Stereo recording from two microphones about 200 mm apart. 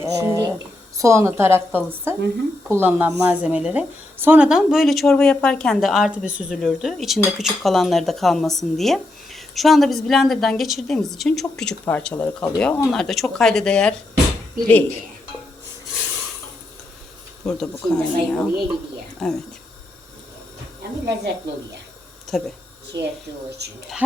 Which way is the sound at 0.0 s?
15° right (ahead or behind).